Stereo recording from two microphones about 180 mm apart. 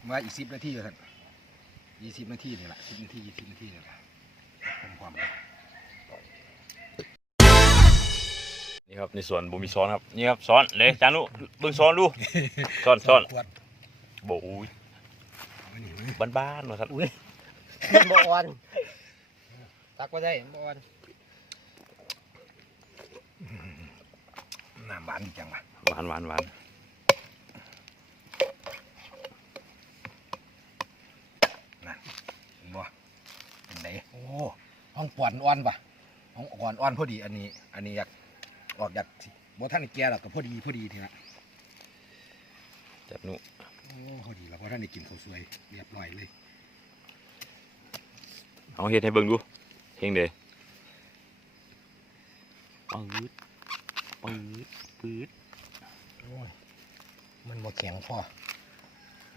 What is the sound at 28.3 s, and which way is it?
Tick-tock, 5° right (ahead or behind).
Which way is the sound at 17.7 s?
45° left (ahead or behind).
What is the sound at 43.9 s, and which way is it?
Speech, 60° left (ahead or behind).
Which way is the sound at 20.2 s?
55° right (ahead or behind).